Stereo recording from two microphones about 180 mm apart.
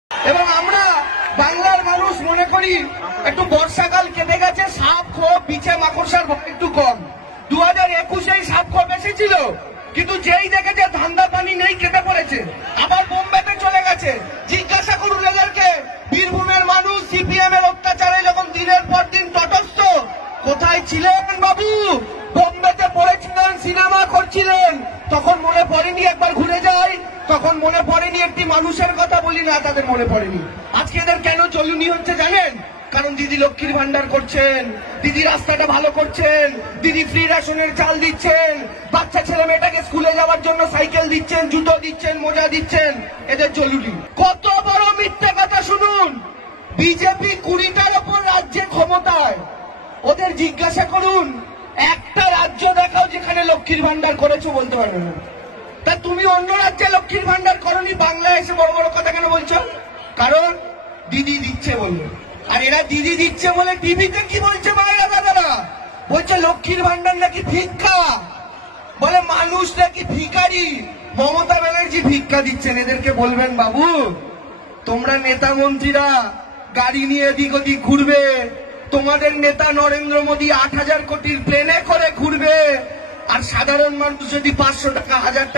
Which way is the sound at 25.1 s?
40° right (ahead or behind).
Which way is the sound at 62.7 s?
45° right (ahead or behind).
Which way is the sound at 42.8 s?
50° right (ahead or behind).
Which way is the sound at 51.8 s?
45° right (ahead or behind).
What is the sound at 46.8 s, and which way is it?
Music, 50° right (ahead or behind).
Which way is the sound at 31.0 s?
50° right (ahead or behind).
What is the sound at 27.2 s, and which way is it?
Speech, 45° right (ahead or behind).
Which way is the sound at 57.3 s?
55° right (ahead or behind).